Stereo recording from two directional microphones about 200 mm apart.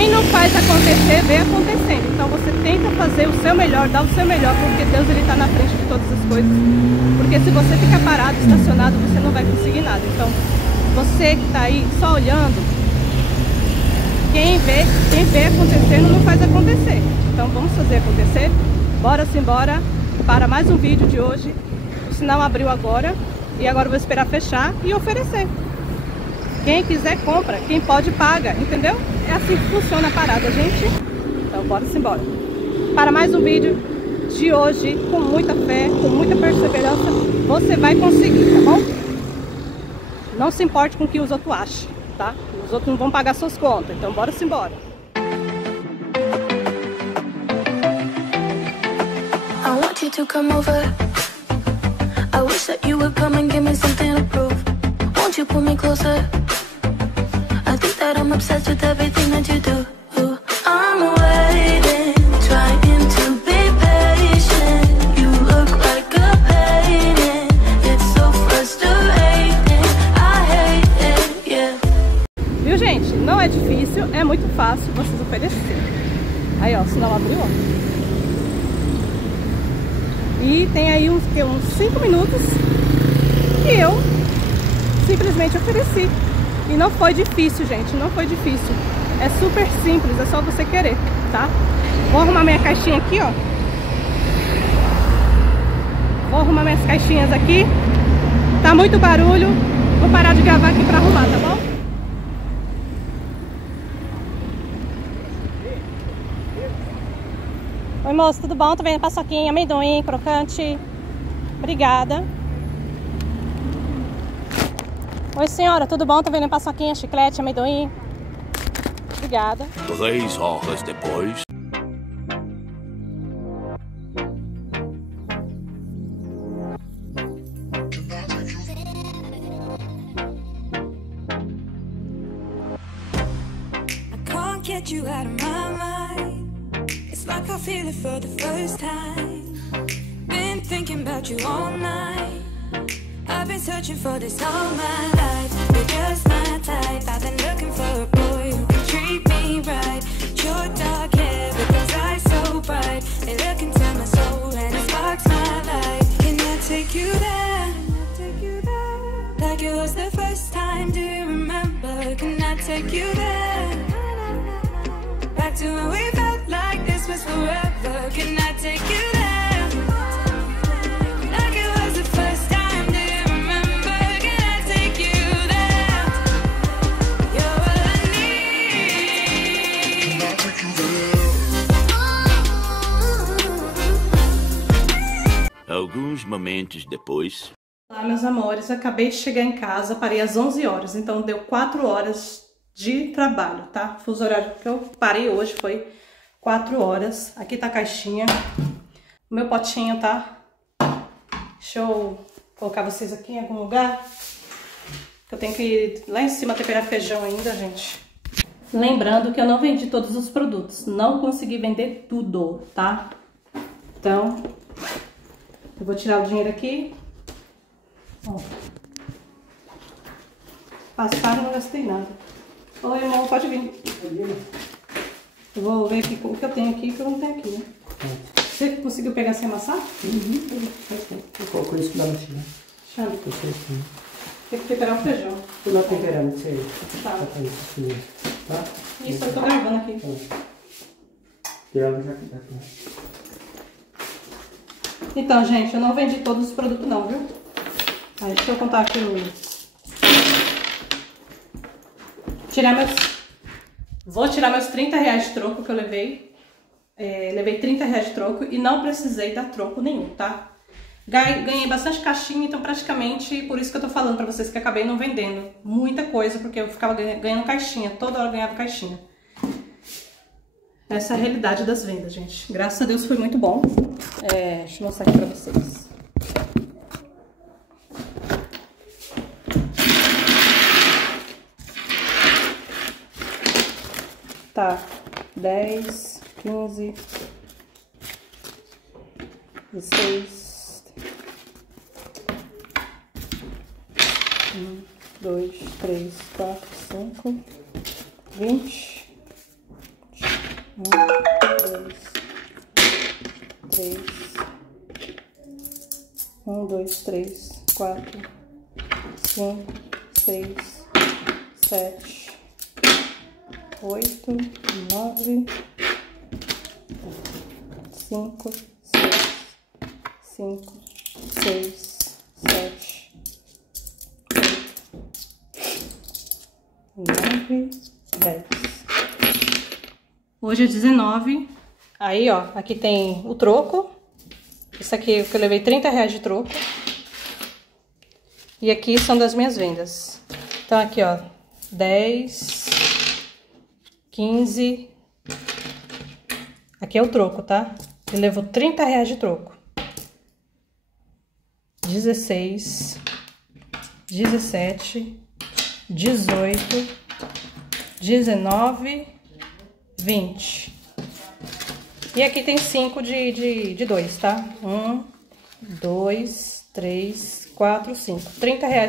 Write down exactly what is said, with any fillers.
Quem não faz acontecer, vem acontecendo. Então você tenta fazer o seu melhor, dar o seu melhor, porque Deus ele está na frente de todas as coisas. Porque se você ficar parado, estacionado, você não vai conseguir nada. Então, você que está aí só olhando, quem vê, quem vê acontecendo não faz acontecer. Então vamos fazer acontecer. Bora simbora para mais um vídeo de hoje. O sinal abriu agora e agora eu vou esperar fechar e oferecer. Quem quiser compra, quem pode paga, entendeu? É assim que funciona a parada, gente. Então bora simbora para mais um vídeo de hoje, com muita fé, com muita perseverança. Você vai conseguir, tá bom? Não se importe com o que os outros acham, tá? Os outros não vão pagar suas contas, então bora simbora. I want you to come over. I wish that you would come and give me something to prove. Won't you pull me closer? I think that I'm obsessed with everything that you do. Ooh, I'm waiting, trying to be patient. You look like a painting. It's so frustrating. I hate it, yeah. Viu, gente? Não é difícil, é muito fácil vocês oferecerem. Aí, ó, o sinal abriu, ó. E tem aí uns, uns cinco minutos que eu simplesmente ofereci. E não foi difícil, gente, não foi difícil. É super simples, é só você querer, tá? Vou arrumar minha caixinha aqui, ó. Vou arrumar minhas caixinhas aqui. Tá muito barulho. Vou parar de gravar aqui pra arrumar, tá bom? Oi, moço, tudo bom? Tô vendo paçoquinha, amendoim, crocante. Obrigada. Oi, senhora, tudo bom? Tô vendo paçoquinha, chiclete, amendoim. Obrigada. Três horas depois. I can't get you out of my mind. It's like I feel it for the first time. Been thinking about you all night. I've been searching for this all my life. You're just my type. I've been looking for a boy who can treat me right. Your dark hair with those eyes so bright. They look into my soul and it sparks my life. Can I take you there? Like it was the first time, do you remember? Can I take you there? Back to when we felt like this was forever. Can I take you there? Like it was the first time. Alguns momentos depois. Olá, meus amores, eu acabei de chegar em casa, parei às onze horas, então deu quatro horas de trabalho, tá? Fuso horário que eu parei hoje foi quatro horas. Aqui tá a caixinha. O meu potinho, tá? Deixa eu colocar vocês aqui em algum lugar. Eu tenho que ir lá em cima temperar feijão ainda, gente. Lembrando que eu não vendi todos os produtos. Não consegui vender tudo, tá? Então, eu vou tirar o dinheiro aqui. Ó. Passaram e não gastei nada. Oi, irmão, pode vir. Eu vou ver aqui o que eu tenho aqui e o que eu não tenho aqui, né? Você conseguiu pegar sem amassar? Uhum. Eu coloco isso na mochila. Chame. Tem que temperar o feijão. Tô lá temperando, isso aí. Tá. Tá? Isso, eu tô gravando aqui. Grava já aqui. Então, gente, eu não vendi todos os produtos não, viu? Aí, deixa eu contar aqui o... Tirar meus... Vou tirar meus trinta reais de troco que eu levei. É, levei trinta reais de troco e não precisei dar troco nenhum, tá? Ganhei bastante caixinha, então praticamente por isso que eu tô falando pra vocês que acabei não vendendo muita coisa, porque eu ficava ganhando caixinha, toda hora eu ganhava caixinha. Essa é a realidade das vendas, gente. Graças a Deus foi muito bom. É, deixa eu mostrar aqui pra vocês. Tá, dez, quinze, dezesseis, um, dois, três, quatro, cinco, vinte, um, dois, três, um, dois, três, quatro, cinco, seis, sete, oito, nove, cinco, seis, cinco, seis, sete, oito, nove, dez. Hoje é dezenove. Aí, ó, aqui tem o troco. Isso aqui que eu levei trinta reais de troco. E aqui são das minhas vendas. Então, aqui, ó, dez... quinze, aqui é o troco, tá? Ele levou trinta reais de troco. dezesseis, dezessete, dezoito, dezenove, vinte. E aqui tem cinco de, de, de dois, tá? Um, dois, três, quatro, cinco. trinta reais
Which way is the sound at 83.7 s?
10° left (ahead or behind).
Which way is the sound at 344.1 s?
Centre (ahead or behind).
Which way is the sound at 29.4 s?
60° right (ahead or behind).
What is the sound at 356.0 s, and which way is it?
Speech, 10° right (ahead or behind).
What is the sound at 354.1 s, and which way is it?
Speech, 5° right (ahead or behind).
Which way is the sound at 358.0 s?
10° right (ahead or behind).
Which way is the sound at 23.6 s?
5° left (ahead or behind).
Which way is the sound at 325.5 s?
5° right (ahead or behind).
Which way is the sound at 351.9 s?
5° right (ahead or behind).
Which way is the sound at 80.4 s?
10° left (ahead or behind).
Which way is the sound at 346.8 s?
5° right (ahead or behind).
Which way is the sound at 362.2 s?
10° right (ahead or behind).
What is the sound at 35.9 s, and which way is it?
Speech, 35° left (ahead or behind).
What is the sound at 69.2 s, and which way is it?
Music, centre (ahead or behind).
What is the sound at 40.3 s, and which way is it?
Speech, 5° left (ahead or behind).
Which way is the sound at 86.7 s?
10° left (ahead or behind).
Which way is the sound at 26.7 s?
5° left (ahead or behind).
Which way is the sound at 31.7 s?
10° left (ahead or behind).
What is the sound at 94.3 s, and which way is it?
Vehicle, 50° right (ahead or behind).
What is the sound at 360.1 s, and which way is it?
Speech, 10° right (ahead or behind).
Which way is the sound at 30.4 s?
45° right (ahead or behind).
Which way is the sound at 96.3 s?
10° left (ahead or behind).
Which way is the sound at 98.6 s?
Centre (ahead or behind).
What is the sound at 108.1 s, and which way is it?
Speech, 5° right (ahead or behind).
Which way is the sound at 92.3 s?
5° left (ahead or behind).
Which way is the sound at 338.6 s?
Centre (ahead or behind).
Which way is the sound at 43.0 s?
5° left (ahead or behind).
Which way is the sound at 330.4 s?
Centre (ahead or behind).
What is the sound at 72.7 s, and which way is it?
Speech, 5° left (ahead or behind).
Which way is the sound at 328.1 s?
Centre (ahead or behind).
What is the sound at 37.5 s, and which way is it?
Speech, 5° left (ahead or behind).